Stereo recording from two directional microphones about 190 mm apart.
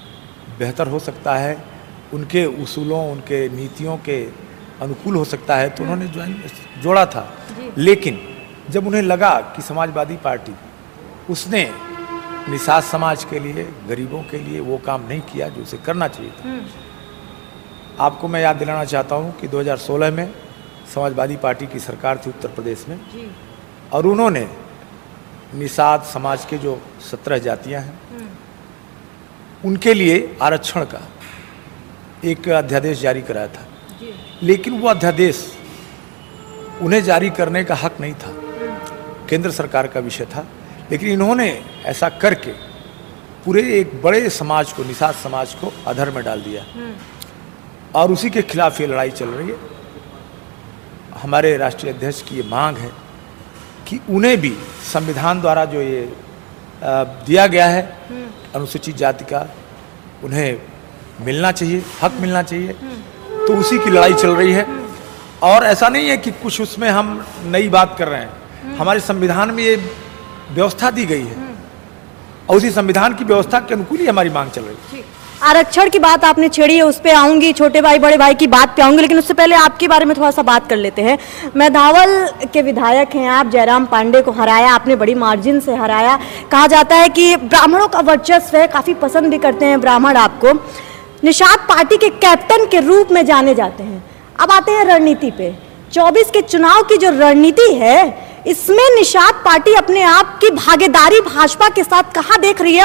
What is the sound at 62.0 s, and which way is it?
A man's voice, 15° right (ahead or behind).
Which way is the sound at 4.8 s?
25° right (ahead or behind).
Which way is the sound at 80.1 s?
20° right (ahead or behind).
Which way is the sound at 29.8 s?
10° right (ahead or behind).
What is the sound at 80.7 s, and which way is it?
A man's voice, 10° right (ahead or behind).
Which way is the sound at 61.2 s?
10° right (ahead or behind).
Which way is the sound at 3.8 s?
10° right (ahead or behind).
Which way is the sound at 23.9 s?
20° right (ahead or behind).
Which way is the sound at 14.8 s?
15° right (ahead or behind).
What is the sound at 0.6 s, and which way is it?
A man's voice, 15° right (ahead or behind).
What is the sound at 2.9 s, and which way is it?
Speech, 30° right (ahead or behind).